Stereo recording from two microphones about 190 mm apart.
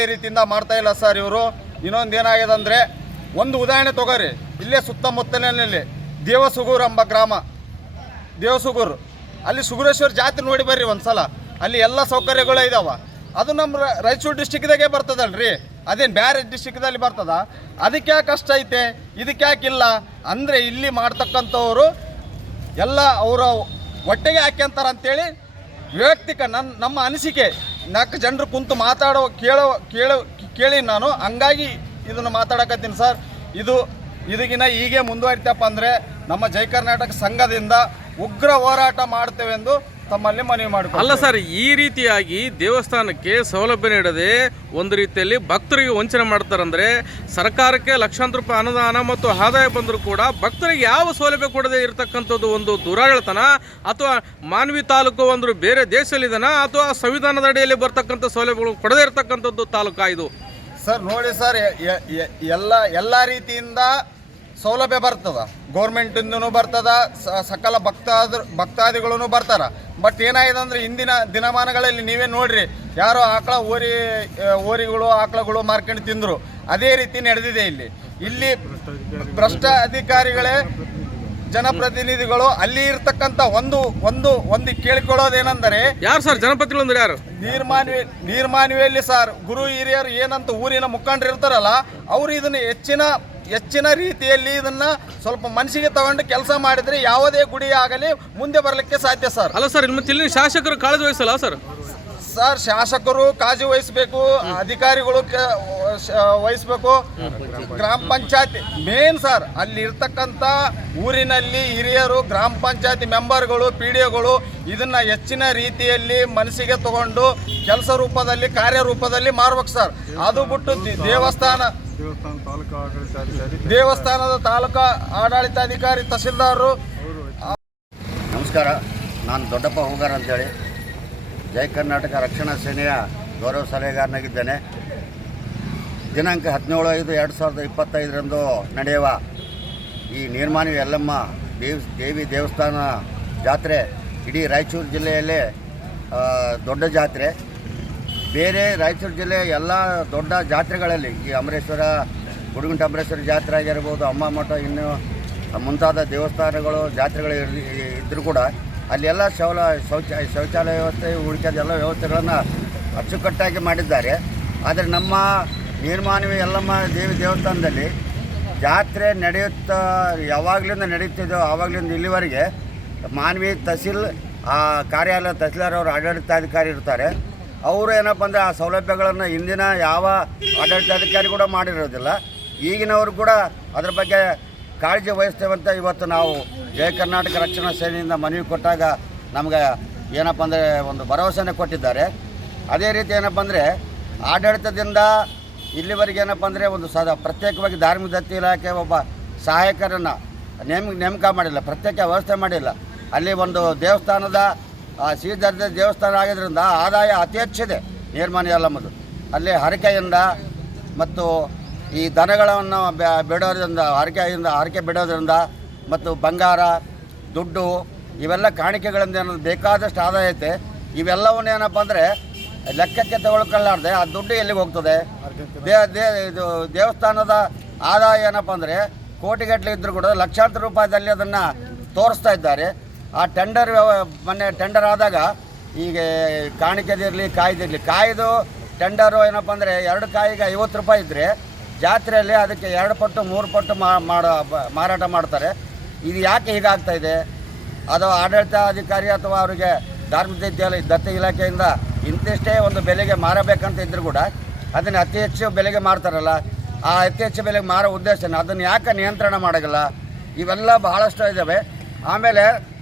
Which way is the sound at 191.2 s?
Centre (ahead or behind).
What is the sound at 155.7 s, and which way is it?
Speech, 20° right (ahead or behind).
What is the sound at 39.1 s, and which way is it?
Speech, 25° right (ahead or behind).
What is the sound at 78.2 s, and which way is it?
Speech, 25° right (ahead or behind).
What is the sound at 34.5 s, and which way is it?
Speech, 25° right (ahead or behind).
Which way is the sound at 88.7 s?
25° right (ahead or behind).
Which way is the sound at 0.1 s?
20° right (ahead or behind).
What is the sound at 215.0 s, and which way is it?
Speech, centre (ahead or behind).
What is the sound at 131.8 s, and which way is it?
Speech, 10° right (ahead or behind).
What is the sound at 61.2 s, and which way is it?
A man's voice, 20° right (ahead or behind).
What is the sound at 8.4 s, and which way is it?
A man's voice, 25° right (ahead or behind).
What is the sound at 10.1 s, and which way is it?
A man's voice, centre (ahead or behind).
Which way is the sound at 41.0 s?
5° right (ahead or behind).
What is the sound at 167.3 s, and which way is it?
A man's voice, 10° right (ahead or behind).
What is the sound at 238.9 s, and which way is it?
Speech, 5° right (ahead or behind).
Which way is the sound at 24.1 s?
5° right (ahead or behind).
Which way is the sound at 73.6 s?
25° right (ahead or behind).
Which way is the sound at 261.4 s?
10° right (ahead or behind).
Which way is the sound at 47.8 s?
Centre (ahead or behind).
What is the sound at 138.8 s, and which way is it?
Speech, 10° right (ahead or behind).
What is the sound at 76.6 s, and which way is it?
Speech, 25° right (ahead or behind).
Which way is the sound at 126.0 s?
30° right (ahead or behind).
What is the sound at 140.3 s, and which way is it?
Speech, 15° right (ahead or behind).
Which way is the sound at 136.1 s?
10° right (ahead or behind).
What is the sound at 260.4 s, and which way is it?
A man's voice, 20° right (ahead or behind).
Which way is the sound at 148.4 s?
20° right (ahead or behind).